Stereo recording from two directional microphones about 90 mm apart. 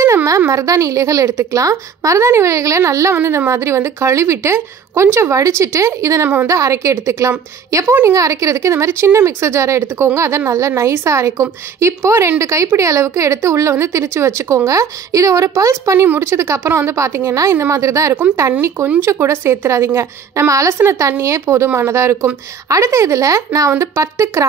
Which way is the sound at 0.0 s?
35° right (ahead or behind).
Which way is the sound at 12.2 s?
35° right (ahead or behind).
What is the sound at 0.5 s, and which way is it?
A woman's voice, 35° right (ahead or behind).